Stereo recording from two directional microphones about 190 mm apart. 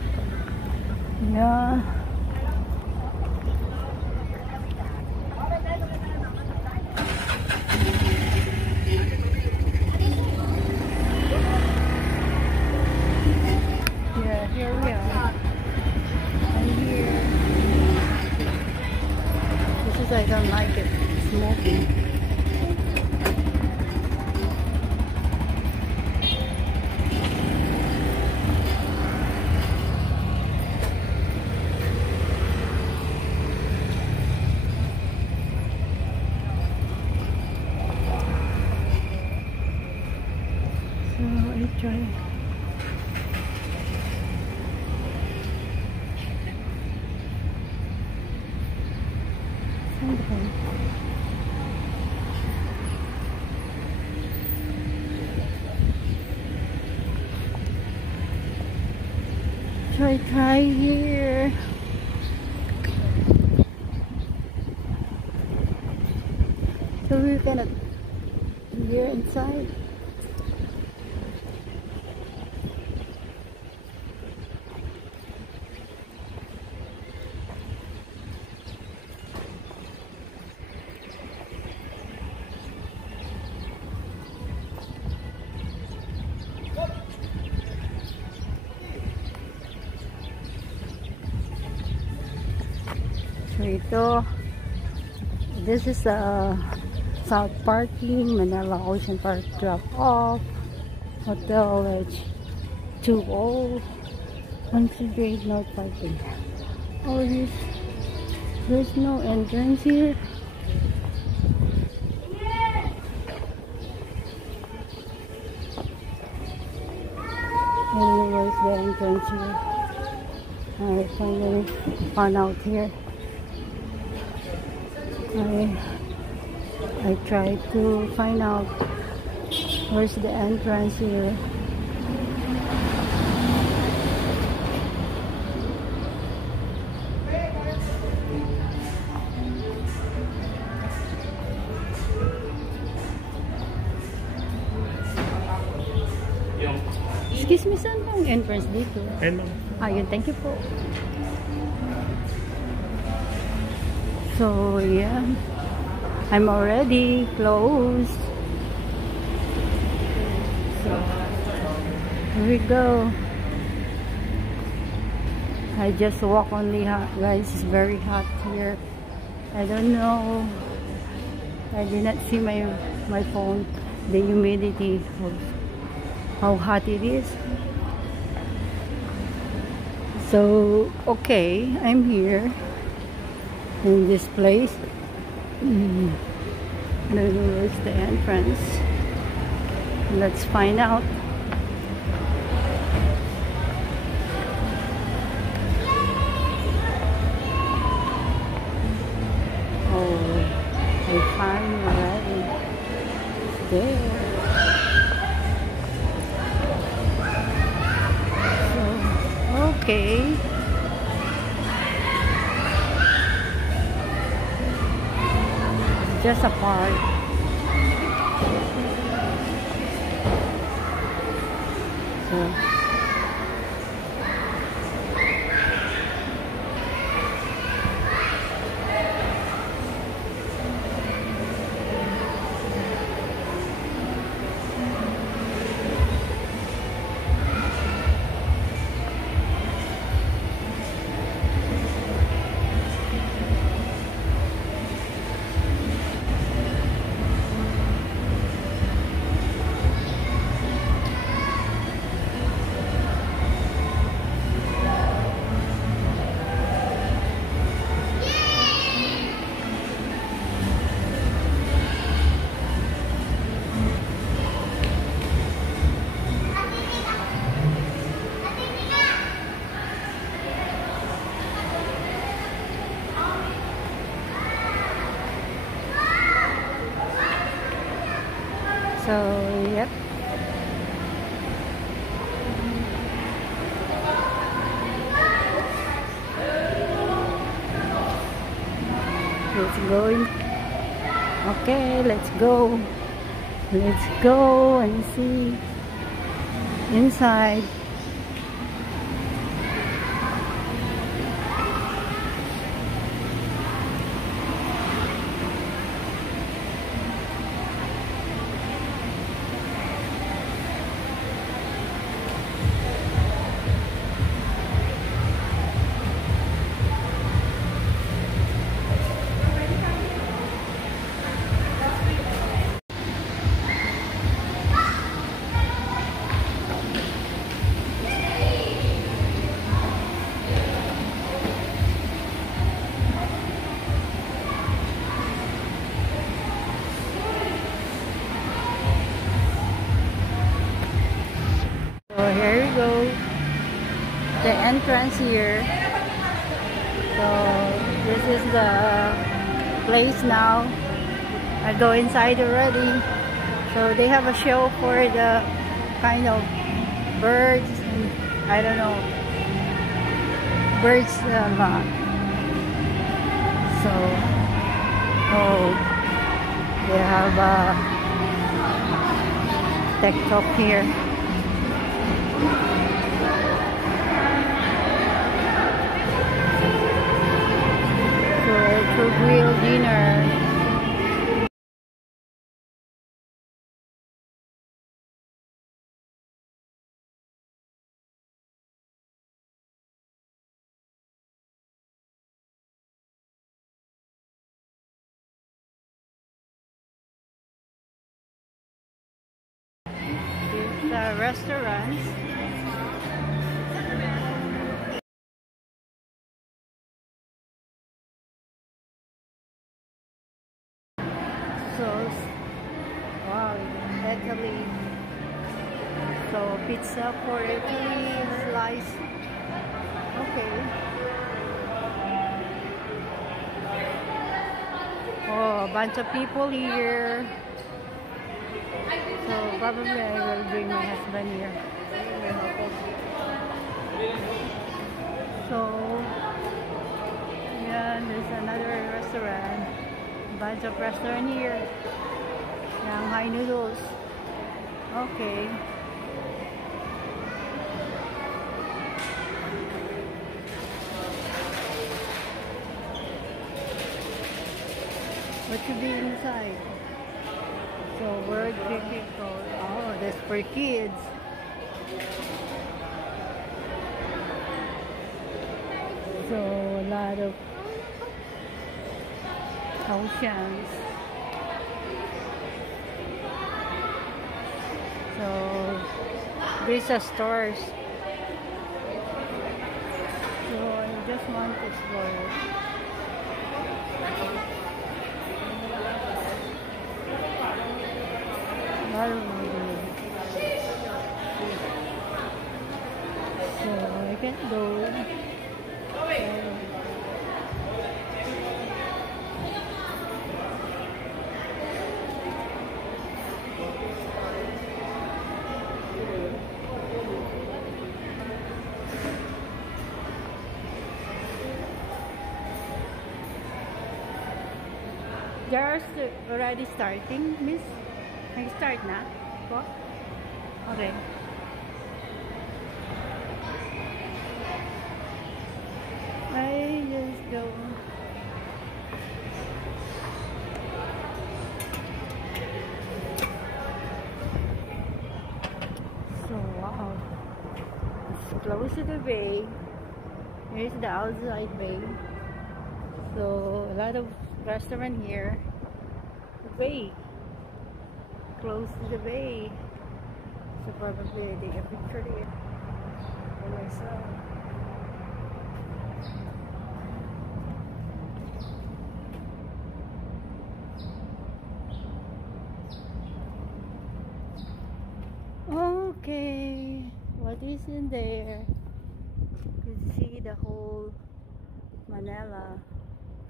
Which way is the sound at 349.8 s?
20° left (ahead or behind).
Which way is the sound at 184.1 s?
20° right (ahead or behind).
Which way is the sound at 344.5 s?
15° left (ahead or behind).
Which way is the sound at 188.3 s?
10° right (ahead or behind).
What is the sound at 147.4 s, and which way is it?
A woman's voice, 35° right (ahead or behind).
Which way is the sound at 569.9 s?
5° left (ahead or behind).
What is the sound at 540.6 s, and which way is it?
Speech, 5° left (ahead or behind).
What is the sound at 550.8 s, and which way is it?
Speech, 30° left (ahead or behind).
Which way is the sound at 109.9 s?
Centre (ahead or behind).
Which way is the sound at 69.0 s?
25° right (ahead or behind).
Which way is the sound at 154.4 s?
20° right (ahead or behind).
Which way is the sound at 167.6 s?
40° right (ahead or behind).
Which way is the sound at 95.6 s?
15° left (ahead or behind).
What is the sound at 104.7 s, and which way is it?
Speech, 30° left (ahead or behind).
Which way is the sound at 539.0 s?
15° left (ahead or behind).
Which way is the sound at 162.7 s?
5° right (ahead or behind).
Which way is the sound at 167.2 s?
25° right (ahead or behind).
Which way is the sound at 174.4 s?
5° right (ahead or behind).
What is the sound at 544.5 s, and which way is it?
Speech, 5° right (ahead or behind).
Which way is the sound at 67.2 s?
20° right (ahead or behind).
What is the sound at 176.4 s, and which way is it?
Speech, 10° right (ahead or behind).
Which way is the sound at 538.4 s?
5° right (ahead or behind).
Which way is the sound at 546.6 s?
30° left (ahead or behind).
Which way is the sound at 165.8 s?
10° right (ahead or behind).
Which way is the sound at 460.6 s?
15° right (ahead or behind).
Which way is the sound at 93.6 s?
10° left (ahead or behind).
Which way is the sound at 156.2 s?
10° right (ahead or behind).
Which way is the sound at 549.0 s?
10° right (ahead or behind).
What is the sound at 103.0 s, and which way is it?
Speech, 30° left (ahead or behind).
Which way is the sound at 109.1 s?
20° left (ahead or behind).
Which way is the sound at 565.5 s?
10° left (ahead or behind).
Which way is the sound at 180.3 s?
Centre (ahead or behind).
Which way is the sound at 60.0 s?
15° left (ahead or behind).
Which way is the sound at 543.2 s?
30° right (ahead or behind).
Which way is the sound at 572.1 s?
10° left (ahead or behind).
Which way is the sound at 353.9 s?
15° right (ahead or behind).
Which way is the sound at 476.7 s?
5° left (ahead or behind).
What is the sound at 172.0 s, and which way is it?
Speech, 5° right (ahead or behind).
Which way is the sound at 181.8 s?
20° right (ahead or behind).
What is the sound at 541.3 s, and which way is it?
Speech, 20° left (ahead or behind).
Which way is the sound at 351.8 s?
10° right (ahead or behind).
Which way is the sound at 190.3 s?
Centre (ahead or behind).